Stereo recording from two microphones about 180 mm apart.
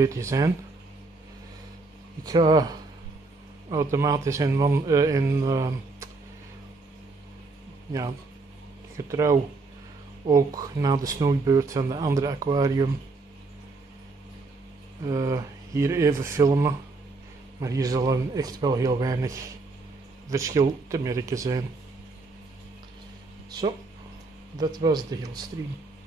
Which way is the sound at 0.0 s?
15° right (ahead or behind).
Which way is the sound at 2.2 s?
20° right (ahead or behind).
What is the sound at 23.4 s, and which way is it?
A man's voice, 25° right (ahead or behind).